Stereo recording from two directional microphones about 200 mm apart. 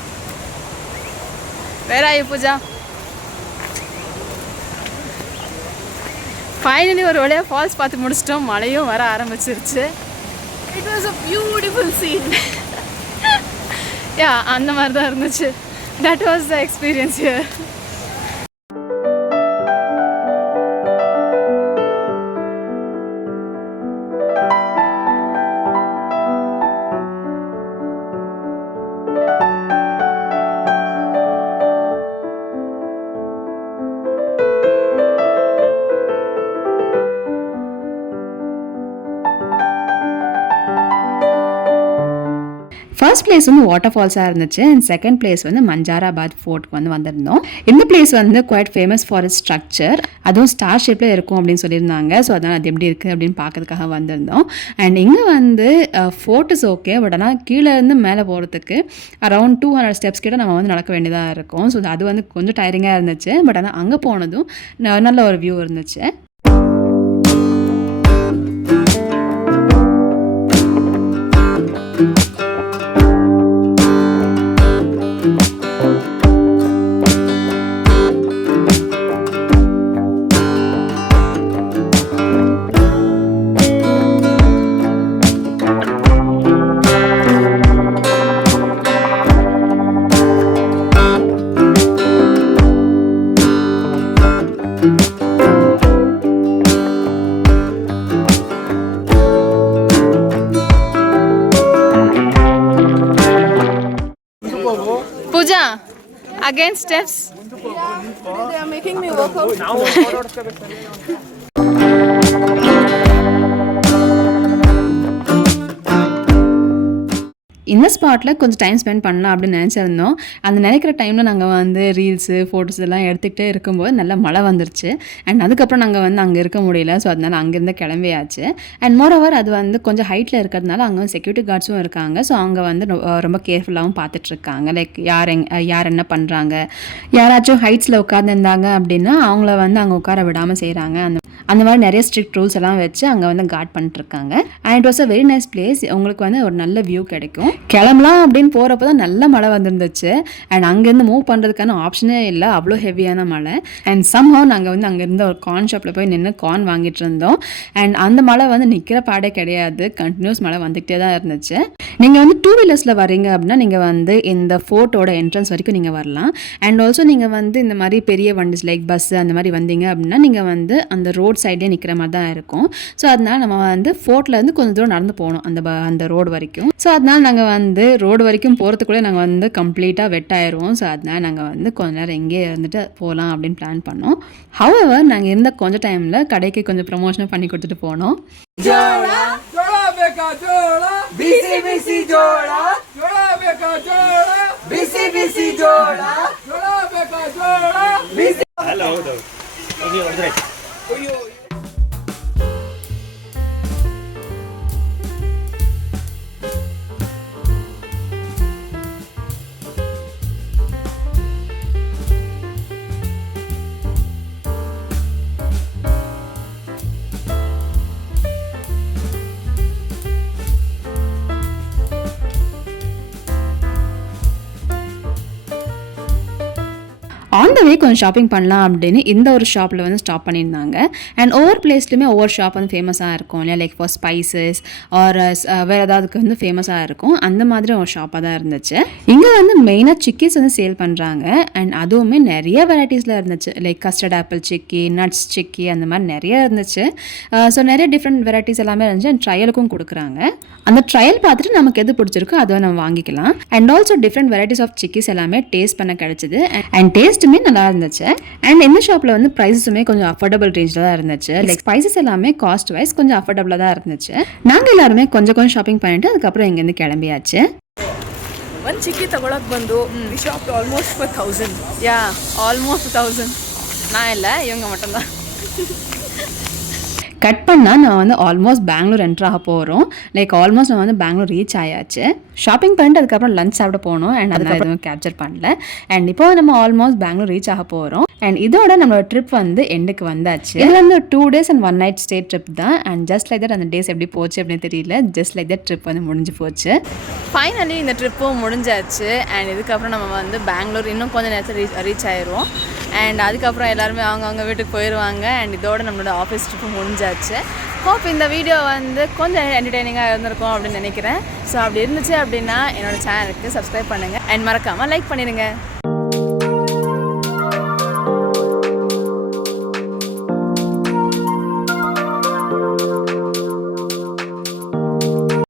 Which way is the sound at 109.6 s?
Centre (ahead or behind).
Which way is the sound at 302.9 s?
Centre (ahead or behind).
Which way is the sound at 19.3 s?
Centre (ahead or behind).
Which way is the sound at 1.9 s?
Centre (ahead or behind).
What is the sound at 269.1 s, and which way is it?
Speech, 10° right (ahead or behind).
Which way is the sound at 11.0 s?
10° right (ahead or behind).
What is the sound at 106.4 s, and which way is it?
A woman's voice, centre (ahead or behind).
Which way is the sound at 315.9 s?
5° left (ahead or behind).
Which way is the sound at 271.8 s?
10° left (ahead or behind).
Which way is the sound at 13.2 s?
Centre (ahead or behind).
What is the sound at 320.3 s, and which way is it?
Music, 5° left (ahead or behind).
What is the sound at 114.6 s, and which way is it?
Music, centre (ahead or behind).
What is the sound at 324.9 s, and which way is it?
Music, 5° left (ahead or behind).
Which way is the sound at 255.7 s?
50° right (ahead or behind).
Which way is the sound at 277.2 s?
40° right (ahead or behind).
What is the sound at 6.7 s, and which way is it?
Speech, centre (ahead or behind).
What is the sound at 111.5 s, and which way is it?
Music, centre (ahead or behind).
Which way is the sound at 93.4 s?
Centre (ahead or behind).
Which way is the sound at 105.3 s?
5° right (ahead or behind).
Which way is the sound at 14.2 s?
5° left (ahead or behind).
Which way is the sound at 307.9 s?
Centre (ahead or behind).